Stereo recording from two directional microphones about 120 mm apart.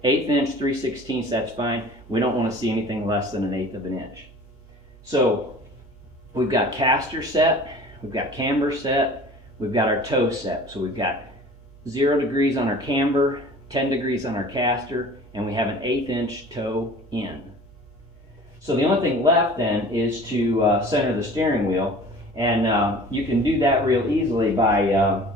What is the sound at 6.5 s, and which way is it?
Speech, 35° right (ahead or behind).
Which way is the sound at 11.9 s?
40° right (ahead or behind).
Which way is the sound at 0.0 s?
35° right (ahead or behind).